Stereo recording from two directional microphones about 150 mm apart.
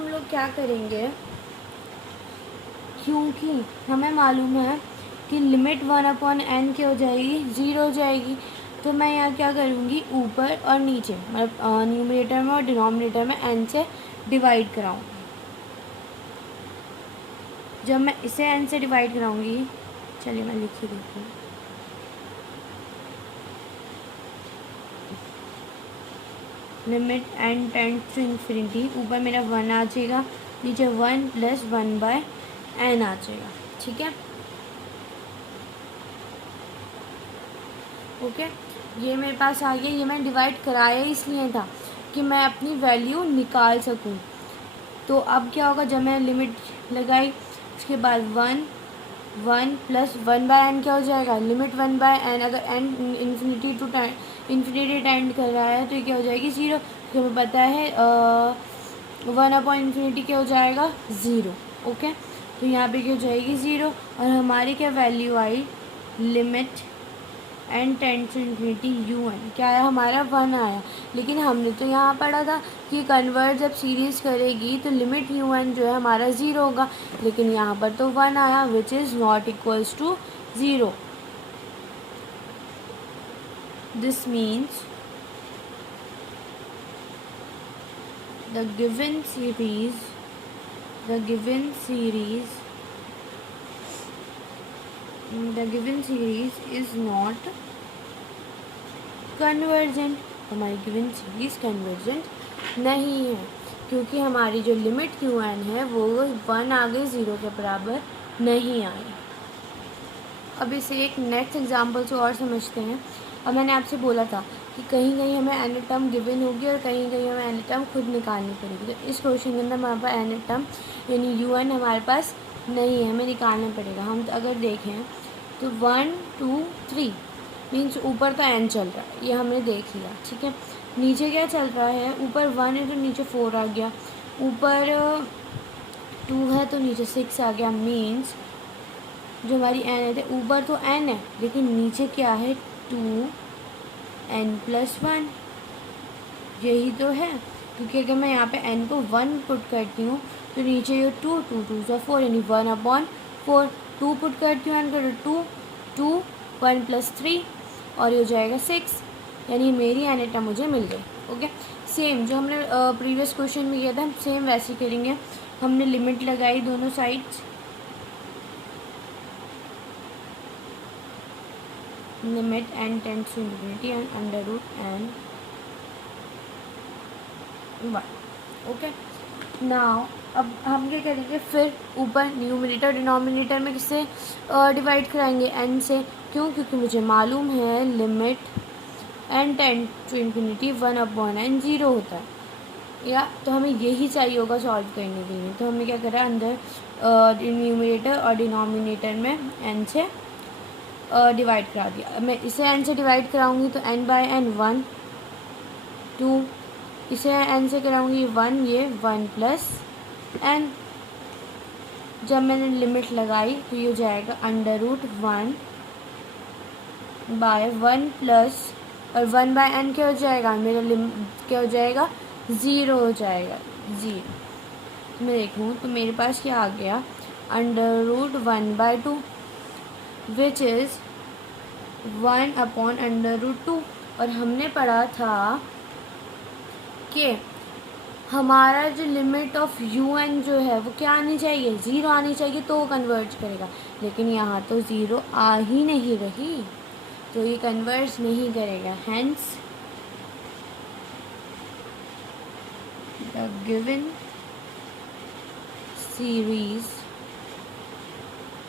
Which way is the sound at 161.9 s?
35° left (ahead or behind).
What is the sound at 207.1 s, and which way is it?
A woman's voice, 35° left (ahead or behind).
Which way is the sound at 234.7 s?
25° left (ahead or behind).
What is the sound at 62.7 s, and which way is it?
Speech, 45° left (ahead or behind).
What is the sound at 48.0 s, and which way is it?
A woman's voice, 40° left (ahead or behind).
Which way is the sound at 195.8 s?
40° left (ahead or behind).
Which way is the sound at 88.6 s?
55° left (ahead or behind).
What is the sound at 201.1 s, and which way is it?
A woman's voice, 45° left (ahead or behind).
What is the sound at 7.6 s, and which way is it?
A woman's voice, 35° left (ahead or behind).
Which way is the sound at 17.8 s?
50° left (ahead or behind).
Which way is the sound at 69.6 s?
45° left (ahead or behind).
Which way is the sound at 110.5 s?
20° left (ahead or behind).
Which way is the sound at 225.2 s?
40° left (ahead or behind).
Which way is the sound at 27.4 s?
50° left (ahead or behind).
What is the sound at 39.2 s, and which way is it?
A woman's voice, 25° left (ahead or behind).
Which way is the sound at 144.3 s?
45° left (ahead or behind).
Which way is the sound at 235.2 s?
20° left (ahead or behind).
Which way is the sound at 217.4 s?
40° left (ahead or behind).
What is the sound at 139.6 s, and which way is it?
A woman's voice, 45° left (ahead or behind).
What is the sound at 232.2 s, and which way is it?
Speech, 45° left (ahead or behind).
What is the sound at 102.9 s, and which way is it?
A woman's voice, 20° left (ahead or behind).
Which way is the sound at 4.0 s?
45° left (ahead or behind).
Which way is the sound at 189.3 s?
35° left (ahead or behind).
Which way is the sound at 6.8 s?
55° left (ahead or behind).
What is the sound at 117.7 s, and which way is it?
A woman's voice, 25° left (ahead or behind).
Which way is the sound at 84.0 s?
45° left (ahead or behind).